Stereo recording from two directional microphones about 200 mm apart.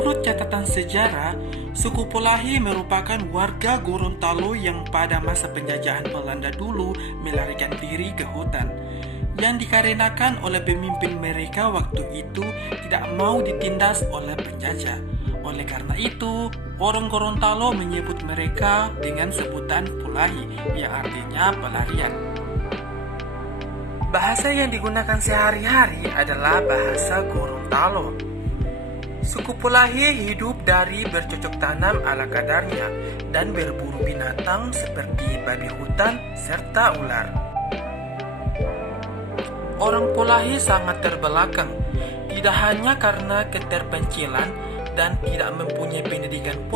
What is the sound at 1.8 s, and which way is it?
Speech, 35° right (ahead or behind).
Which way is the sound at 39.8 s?
20° right (ahead or behind).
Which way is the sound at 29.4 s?
15° right (ahead or behind).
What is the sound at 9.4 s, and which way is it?
Speech, 30° right (ahead or behind).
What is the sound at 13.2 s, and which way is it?
Music, 30° right (ahead or behind).